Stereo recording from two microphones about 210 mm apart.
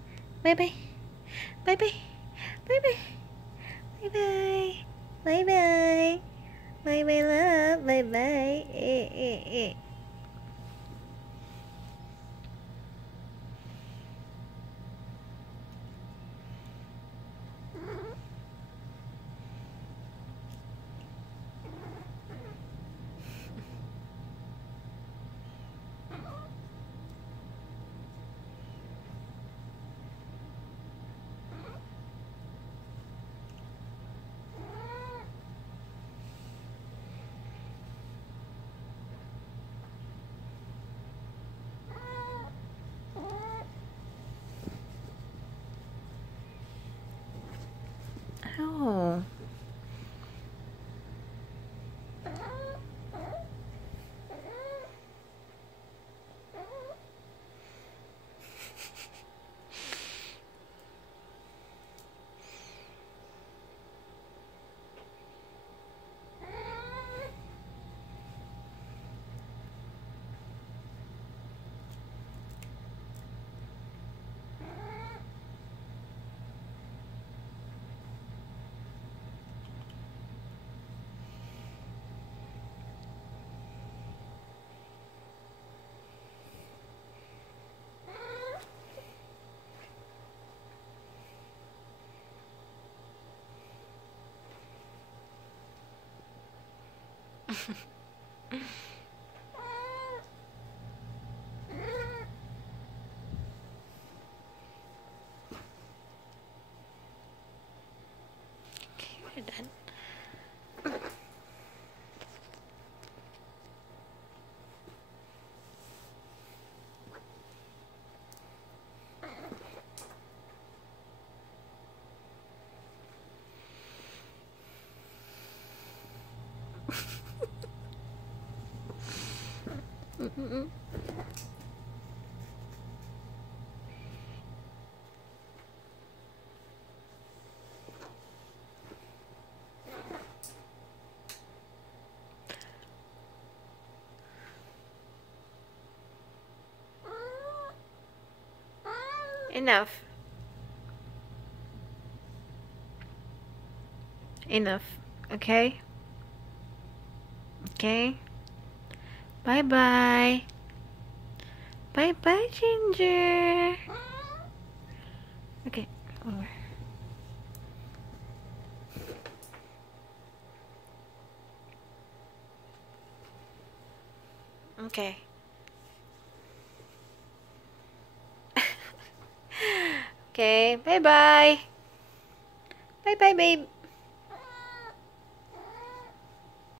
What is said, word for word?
バイバイバイバイバイバイバイバイバイバイバイバイラーバイバイえええOh. Okay, we're done. Mm-mm. Enough. Enough. Okay? Okay? Bye-bye. Bye-bye, Ginger. Okay, over. Okay. Okay, bye-bye. Bye-bye, babe.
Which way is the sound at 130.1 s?
20° left (ahead or behind).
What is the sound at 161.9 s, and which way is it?
Speech, 5° left (ahead or behind).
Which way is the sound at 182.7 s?
5° right (ahead or behind).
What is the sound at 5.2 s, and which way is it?
Speech, 10° right (ahead or behind).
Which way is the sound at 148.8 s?
5° left (ahead or behind).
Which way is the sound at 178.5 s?
5° left (ahead or behind).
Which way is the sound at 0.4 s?
Centre (ahead or behind).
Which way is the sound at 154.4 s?
5° left (ahead or behind).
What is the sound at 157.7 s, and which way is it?
Speech, 5° left (ahead or behind).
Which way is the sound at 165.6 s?
5° left (ahead or behind).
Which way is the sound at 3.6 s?
5° right (ahead or behind).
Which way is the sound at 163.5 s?
5° left (ahead or behind).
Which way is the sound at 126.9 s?
15° left (ahead or behind).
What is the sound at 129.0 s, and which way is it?
Snort, 10° left (ahead or behind).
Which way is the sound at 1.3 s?
Centre (ahead or behind).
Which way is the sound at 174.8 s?
Centre (ahead or behind).